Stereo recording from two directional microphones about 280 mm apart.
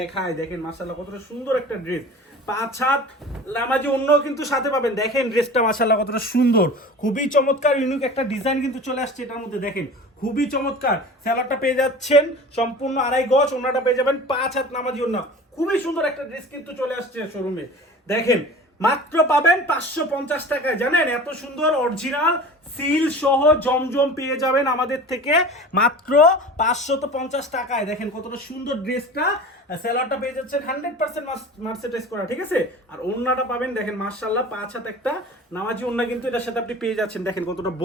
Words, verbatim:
দেখাই দেখেন মাশাআল্লাহ কতটা সুন্দর একটা ড্রেস, পাঁচ হাত নামাজি অন্যও কিন্তু সাথে পাবেন। দেখেন ড্রেসটা মাশাআল্লাহ কতটা সুন্দর, খুবই চমৎকার ইউনিক একটা ডিজাইন কিন্তু চলে আসছে এটার মধ্যে। দেখেন খুবই চমৎকার, স্যালাডটা পেয়ে যাচ্ছেন সম্পূর্ণ আড়াই গজ, ওনাটা পেয়ে যাবেন পাঁচ হাত নামাজি ওন্না। খুবই সুন্দর একটা ড্রেস কিন্তু চলে আসছে শোরুমে। দেখেন মাত্র পাবেন পাঁচশো পঞ্চাশ টাকায়। জানেন এত সুন্দর অরিজিনাল সিল সহ জমজম পেয়ে যাবেন আমাদের থেকে মাত্র পাঁচশত পঞ্চাশ টাকায়। দেখেন কতটা সুন্দর ড্রেসটা, সেলারটা পেয়ে যাচ্ছেন হান্ড্রেড পার্সেন্ট মার্সেন্টাইজ করা, ঠিক আছে। আর ওন্নাটা পাবেন দেখেন মাশাআল্লাহ পাঁচ হাত একটা নামাজি ওন্না কিন্তু এটার সাথে আপনি পেয়ে যাচ্ছেন। দেখেন কতটা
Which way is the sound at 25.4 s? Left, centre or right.
Left.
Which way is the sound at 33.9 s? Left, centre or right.
Centre.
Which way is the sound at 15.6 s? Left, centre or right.
Centre.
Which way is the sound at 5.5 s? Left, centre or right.
Left.